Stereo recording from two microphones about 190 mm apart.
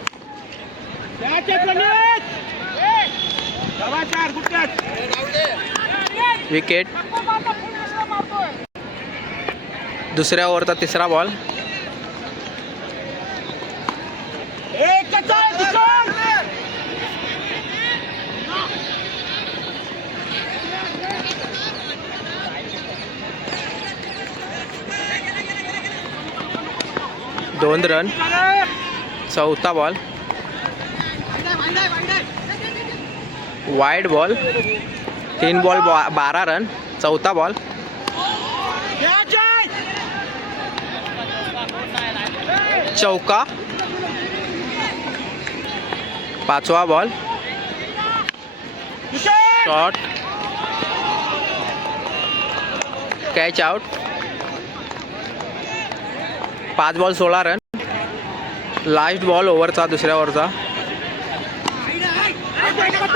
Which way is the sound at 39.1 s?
20° right (ahead or behind).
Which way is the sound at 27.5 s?
5° right (ahead or behind).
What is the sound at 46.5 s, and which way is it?
Speech, centre (ahead or behind).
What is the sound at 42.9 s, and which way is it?
Speech, 5° left (ahead or behind).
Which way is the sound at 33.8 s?
5° right (ahead or behind).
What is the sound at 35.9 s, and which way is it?
Speech, 5° right (ahead or behind).